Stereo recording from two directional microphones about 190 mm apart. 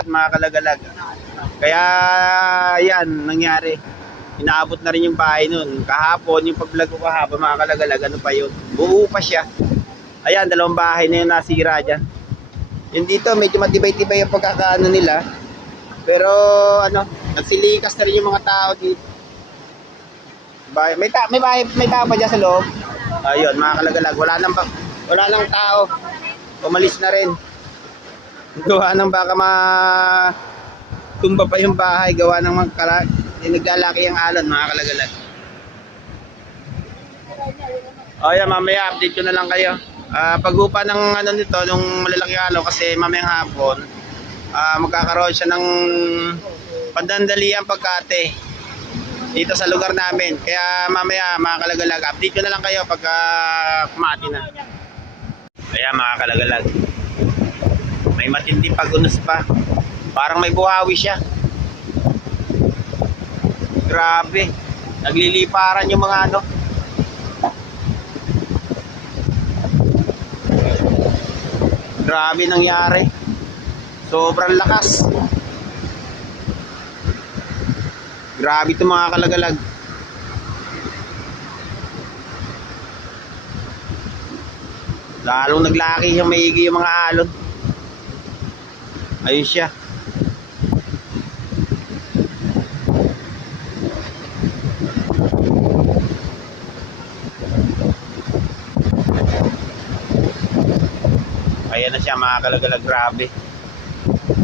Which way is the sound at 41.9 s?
10° left (ahead or behind).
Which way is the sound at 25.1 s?
35° left (ahead or behind).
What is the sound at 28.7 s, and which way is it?
Speech, 25° left (ahead or behind).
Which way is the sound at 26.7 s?
25° left (ahead or behind).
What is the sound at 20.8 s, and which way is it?
Speech, 25° left (ahead or behind).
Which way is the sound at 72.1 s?
15° left (ahead or behind).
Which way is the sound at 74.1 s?
15° left (ahead or behind).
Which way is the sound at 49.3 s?
5° left (ahead or behind).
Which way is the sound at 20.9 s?
15° left (ahead or behind).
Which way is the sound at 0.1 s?
5° left (ahead or behind).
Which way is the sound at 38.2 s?
10° left (ahead or behind).